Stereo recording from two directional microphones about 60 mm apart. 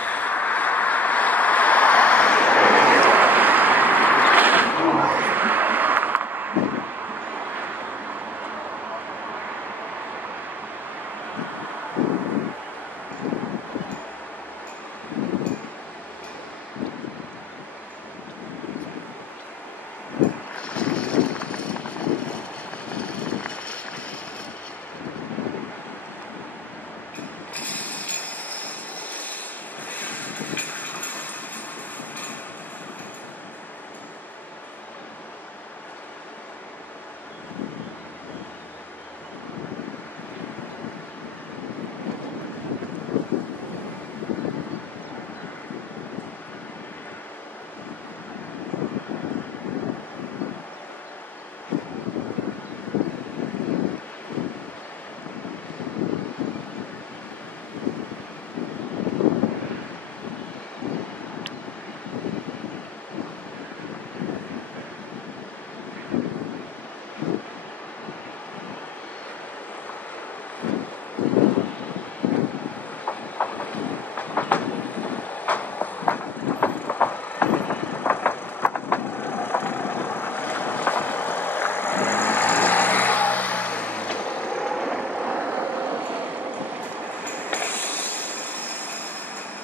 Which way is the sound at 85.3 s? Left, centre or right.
Right.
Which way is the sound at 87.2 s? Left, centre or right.
Left.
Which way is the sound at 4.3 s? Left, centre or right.
Right.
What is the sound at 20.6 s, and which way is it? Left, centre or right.
Vehicle, centre.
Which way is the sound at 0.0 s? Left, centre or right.
Left.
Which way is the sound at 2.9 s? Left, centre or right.
Right.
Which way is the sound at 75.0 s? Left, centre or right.
Left.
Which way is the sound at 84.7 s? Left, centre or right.
Centre.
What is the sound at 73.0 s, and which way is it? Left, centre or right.
Train, left.